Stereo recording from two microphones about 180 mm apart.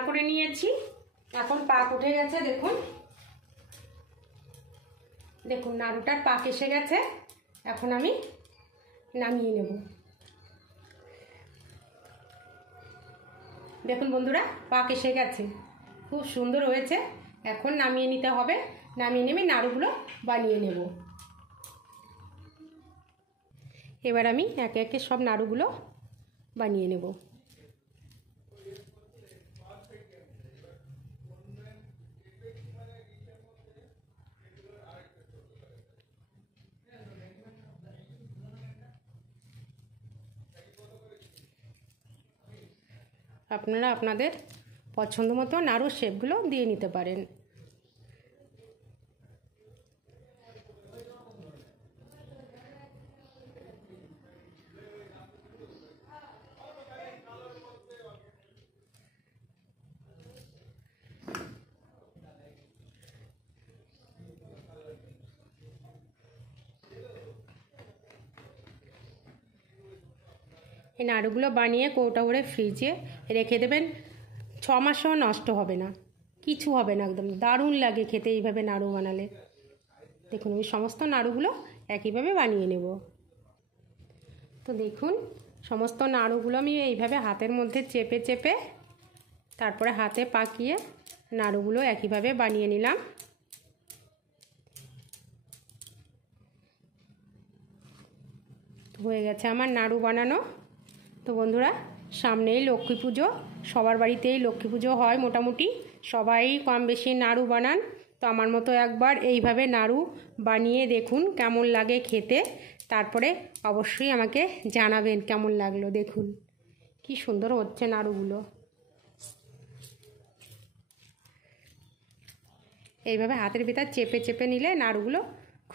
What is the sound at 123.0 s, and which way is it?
A woman's voice, 50° right (ahead or behind).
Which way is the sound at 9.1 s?
55° right (ahead or behind).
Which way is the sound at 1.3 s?
60° right (ahead or behind).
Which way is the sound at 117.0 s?
60° right (ahead or behind).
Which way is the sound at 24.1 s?
60° right (ahead or behind).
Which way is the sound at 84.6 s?
65° right (ahead or behind).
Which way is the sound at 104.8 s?
45° right (ahead or behind).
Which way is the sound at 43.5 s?
60° right (ahead or behind).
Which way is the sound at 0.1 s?
60° right (ahead or behind).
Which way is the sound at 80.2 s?
50° right (ahead or behind).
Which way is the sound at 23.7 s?
40° right (ahead or behind).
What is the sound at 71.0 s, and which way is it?
A woman's voice, 60° right (ahead or behind).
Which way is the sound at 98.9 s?
55° right (ahead or behind).